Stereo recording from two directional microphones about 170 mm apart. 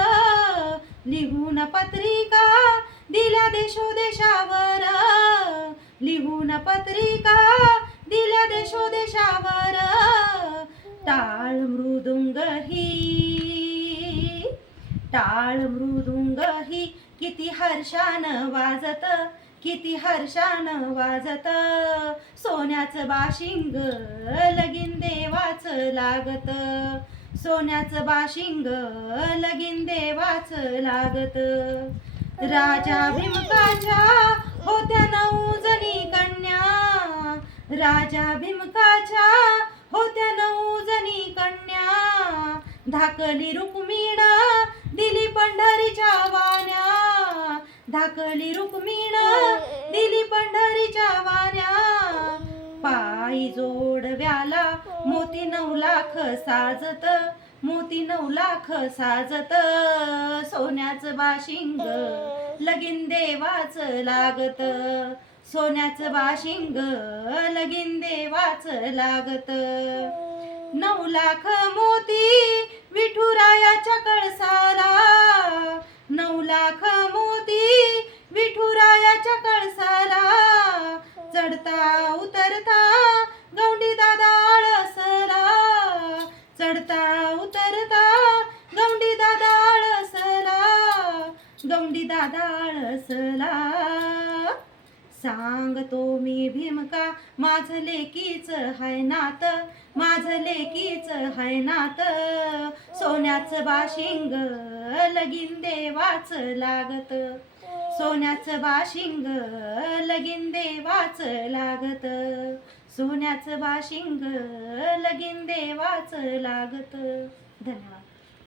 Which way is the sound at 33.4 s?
30° left (ahead or behind).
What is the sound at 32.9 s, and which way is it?
Speech, 5° left (ahead or behind).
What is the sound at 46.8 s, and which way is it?
Child singing, 30° left (ahead or behind).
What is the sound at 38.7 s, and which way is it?
Female singing, 25° left (ahead or behind).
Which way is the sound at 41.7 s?
30° left (ahead or behind).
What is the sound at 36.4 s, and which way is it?
Female singing, 30° left (ahead or behind).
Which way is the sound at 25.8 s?
25° left (ahead or behind).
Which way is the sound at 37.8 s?
30° left (ahead or behind).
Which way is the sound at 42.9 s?
30° left (ahead or behind).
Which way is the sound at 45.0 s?
30° left (ahead or behind).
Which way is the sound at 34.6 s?
30° left (ahead or behind).